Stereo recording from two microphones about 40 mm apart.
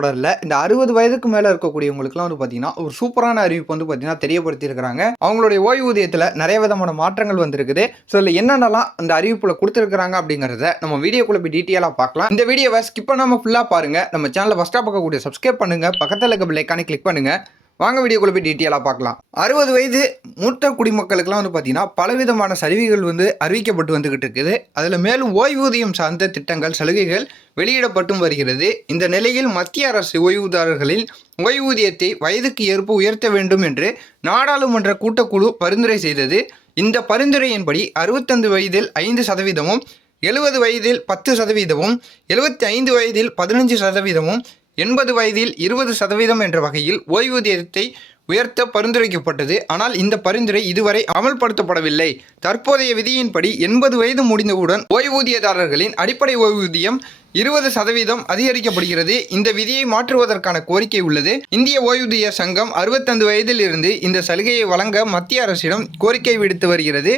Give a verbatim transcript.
தொடர்ல இந்த அறுபது வயதுக்கு மேல இருக்கக்கூடியவங்களுக்குலாம் வந்து பாத்தீங்கன்னா ஒரு சூப்பரான அறிவிப்பு வந்து பாத்தீங்கன்னா தெரியப்படுத்தி இருக்காங்க. அவங்களுடைய ஓய்வூதியத்துல நிறைய விதமான மாற்றங்கள் வந்திருக்குது. ஸோ இதுல என்னென்னலாம் அந்த அறிவிப்புல கொடுத்துருக்காங்க அப்படிங்கறத நம்ம வீடியோக்குள்ள போய் டீட்டெயிலா பார்க்கலாம். இந்த வீடியோவை ஸ்கிப் பண்ணாம ஃபுல்லா பாருங்க. நம்ம சேனலை ஃபர்ஸ்டா பார்க்கக்கூடிய சப்ஸ்கிரைப் பண்ணுங்க, பக்கத்துல இருக்க பெல் ஐகானை கிளிக் பண்ணுங்க. வாங்க வீடியோக்குள்ள போய் டீட்டெயிலாக பார்க்கலாம். அறுபது வயது மூத்த குடிமக்களுக்குலாம் வந்து பார்த்தீங்கன்னா பலவிதமான சலுகைகள் வந்து அறிவிக்கப்பட்டு வந்துகிட்டு இருக்குது. அதில் மேலும் ஓய்வூதியம் சார்ந்த திட்டங்கள் சலுகைகள் வெளியிடப்பட்டும் வருகிறது. இந்த நிலையில் மத்திய அரசு ஓய்வூதியர்களின் ஓய்வூதியத்தை வயதுக்கு ஏற்ப உயர்த்த வேண்டும் என்று நாடாளுமன்ற கூட்டக்குழு பரிந்துரை செய்தது. இந்த பரிந்துரையின்படி அறுபத்தைந்து வயதில் ஐந்து சதவீதமும் எழுபது வயதில் பத்து சதவீதமும் எழுபத்தி ஐந்து வயதில் பதினஞ்சு சதவீதமும் எண்பது வயதில் இருபது சதவீதம் என்ற வகையில் ஓய்வூதியத்தை உயர்த்த பரிந்துரைக்கப்பட்டது. ஆனால் இந்த பரிந்துரை இதுவரை அமல்படுத்தப்படவில்லை. தற்போதைய விதியின்படி எண்பது வயது முடிந்தவுடன் ஓய்வூதியதாரர்களின் அடிப்படை ஓய்வூதியம் இருபது சதவீதம் அதிகரிக்கப்படுகிறது. இந்த விதியை மாற்றுவதற்கான கோரிக்கை உள்ளது. இந்திய ஓய்வூதிய சங்கம் அறுபத்தைந்து வயதில் இருந்து இந்த சலுகையை வழங்க மத்திய அரசிடம் கோரிக்கை விடுத்து வருகிறது.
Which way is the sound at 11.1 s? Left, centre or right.
Right.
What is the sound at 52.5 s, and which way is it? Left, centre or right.
Speech, left.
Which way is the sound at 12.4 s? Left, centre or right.
Centre.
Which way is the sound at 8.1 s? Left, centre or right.
Left.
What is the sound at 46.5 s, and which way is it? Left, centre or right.
Speech, left.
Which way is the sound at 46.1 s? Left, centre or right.
Left.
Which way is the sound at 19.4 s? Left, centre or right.
Left.